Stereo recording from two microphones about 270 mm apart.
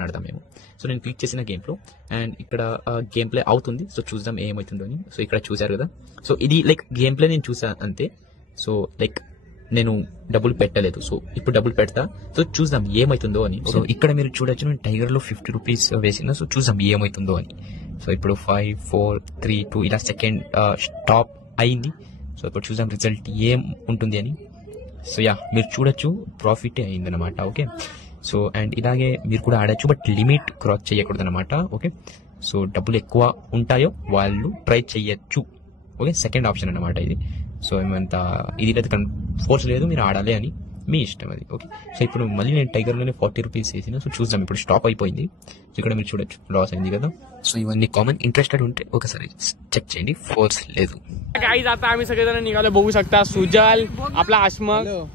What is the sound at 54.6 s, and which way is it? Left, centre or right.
Speech, right.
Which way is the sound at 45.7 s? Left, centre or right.
Left.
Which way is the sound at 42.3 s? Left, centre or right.
Left.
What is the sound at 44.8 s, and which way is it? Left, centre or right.
Speech, left.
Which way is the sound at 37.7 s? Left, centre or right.
Left.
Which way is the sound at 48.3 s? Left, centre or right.
Left.